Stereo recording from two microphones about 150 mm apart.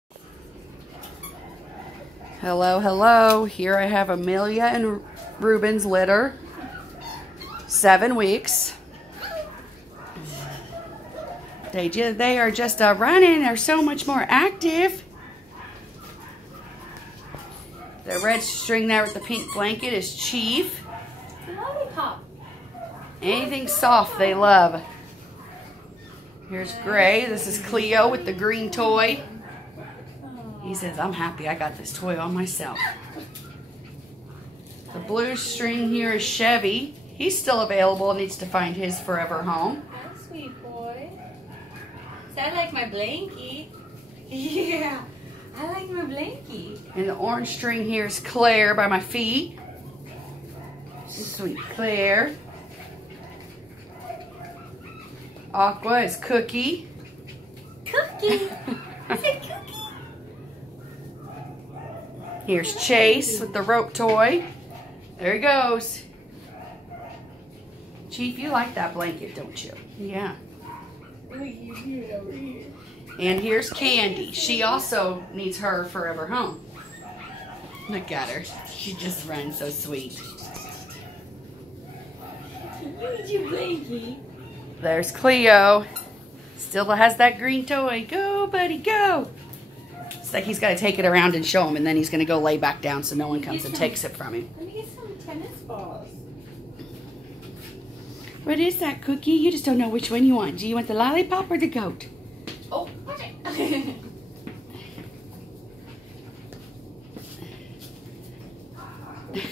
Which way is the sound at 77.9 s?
Centre (ahead or behind).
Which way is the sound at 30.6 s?
Centre (ahead or behind).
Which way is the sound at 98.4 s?
5° left (ahead or behind).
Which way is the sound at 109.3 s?
5° left (ahead or behind).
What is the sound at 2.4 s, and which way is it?
Speech, centre (ahead or behind).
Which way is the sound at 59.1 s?
10° right (ahead or behind).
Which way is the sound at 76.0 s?
15° left (ahead or behind).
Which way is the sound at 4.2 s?
5° right (ahead or behind).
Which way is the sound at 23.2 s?
Centre (ahead or behind).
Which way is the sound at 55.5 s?
15° right (ahead or behind).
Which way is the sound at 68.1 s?
5° right (ahead or behind).